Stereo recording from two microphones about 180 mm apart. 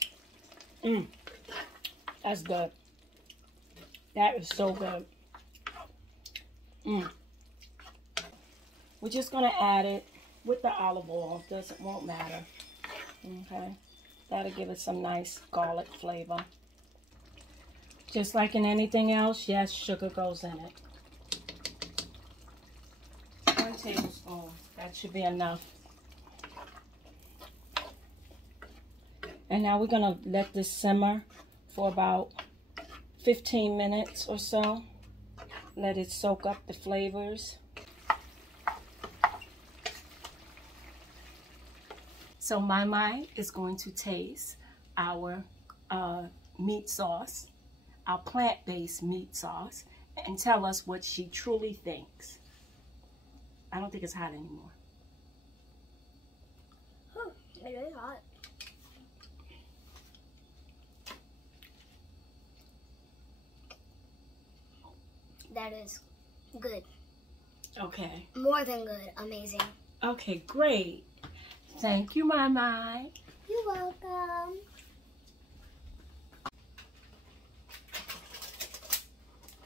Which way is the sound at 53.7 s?
15° right (ahead or behind).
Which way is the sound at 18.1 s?
25° right (ahead or behind).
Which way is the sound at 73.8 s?
Centre (ahead or behind).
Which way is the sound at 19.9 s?
25° right (ahead or behind).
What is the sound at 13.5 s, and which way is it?
Speech, 25° right (ahead or behind).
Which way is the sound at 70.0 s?
35° right (ahead or behind).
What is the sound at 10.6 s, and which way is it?
Speech, 40° right (ahead or behind).